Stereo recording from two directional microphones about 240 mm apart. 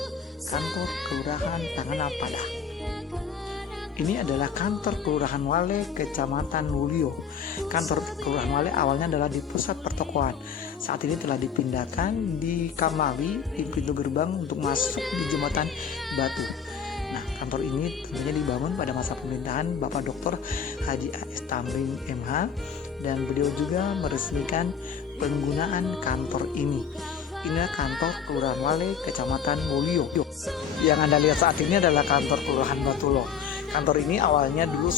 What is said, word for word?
kantor kelurahan Tanganapala. Ini adalah kantor kelurahan Wale, Kecamatan Wulio. Kantor kelurahan Wale awalnya adalah di pusat pertokoan. Saat ini telah dipindahkan di Kamawi, di pintu gerbang untuk masuk di jembatan Batu. Nah, kantor ini tentunya dibangun pada masa pemerintahan Bapak Doktor Haji A S Tamrin M H, dan beliau juga meresmikan penggunaan kantor ini. Inilah kantor kelurahan Wale, Kecamatan Wulio. Yang Anda lihat saat ini adalah kantor kelurahan Batulo. Kantor ini awalnya dulu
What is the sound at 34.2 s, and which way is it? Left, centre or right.
Speech, left.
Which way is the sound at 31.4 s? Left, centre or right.
Left.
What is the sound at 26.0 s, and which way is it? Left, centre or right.
Speech, left.